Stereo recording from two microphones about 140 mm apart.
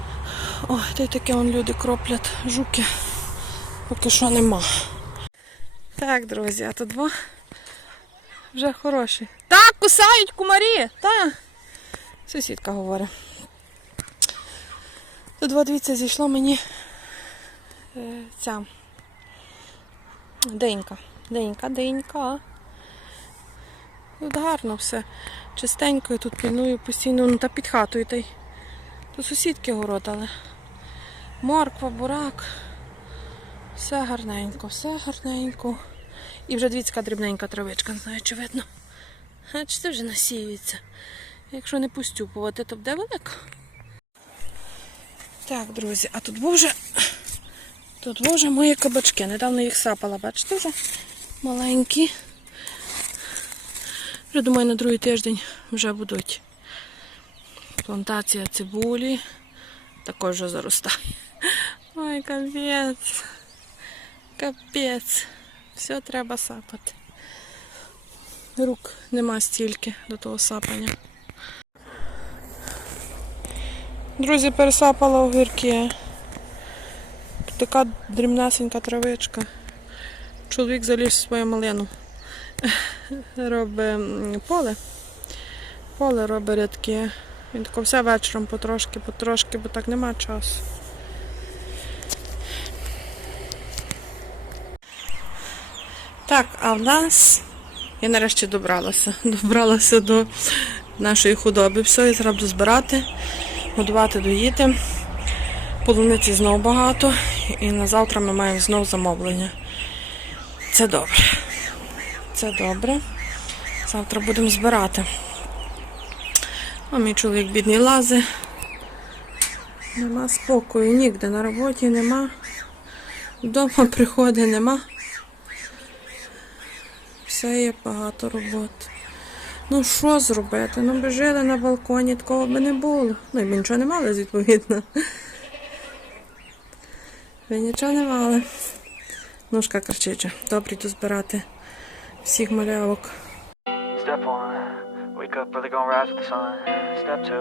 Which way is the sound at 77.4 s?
15° left (ahead or behind).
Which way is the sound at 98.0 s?
25° left (ahead or behind).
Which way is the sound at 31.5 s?
5° left (ahead or behind).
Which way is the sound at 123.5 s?
5° left (ahead or behind).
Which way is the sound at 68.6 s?
45° left (ahead or behind).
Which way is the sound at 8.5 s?
15° left (ahead or behind).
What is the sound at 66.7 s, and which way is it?
Speech, 30° left (ahead or behind).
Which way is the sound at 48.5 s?
20° left (ahead or behind).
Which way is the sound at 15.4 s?
20° left (ahead or behind).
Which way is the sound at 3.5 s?
30° left (ahead or behind).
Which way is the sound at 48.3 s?
45° left (ahead or behind).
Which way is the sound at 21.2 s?
10° left (ahead or behind).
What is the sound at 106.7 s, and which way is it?
Speech, 15° left (ahead or behind).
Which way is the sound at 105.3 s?
15° left (ahead or behind).